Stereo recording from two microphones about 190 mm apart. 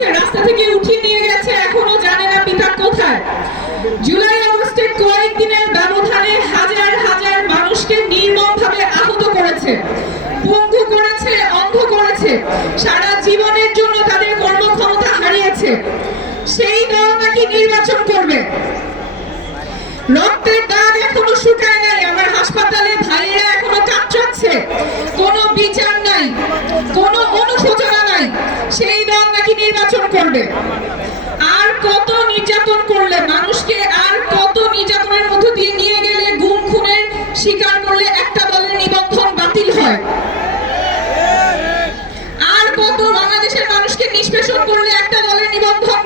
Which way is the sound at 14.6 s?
65° right (ahead or behind).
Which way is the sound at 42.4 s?
60° right (ahead or behind).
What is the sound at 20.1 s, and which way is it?
Music, 65° right (ahead or behind).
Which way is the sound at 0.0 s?
60° right (ahead or behind).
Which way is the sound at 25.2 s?
60° right (ahead or behind).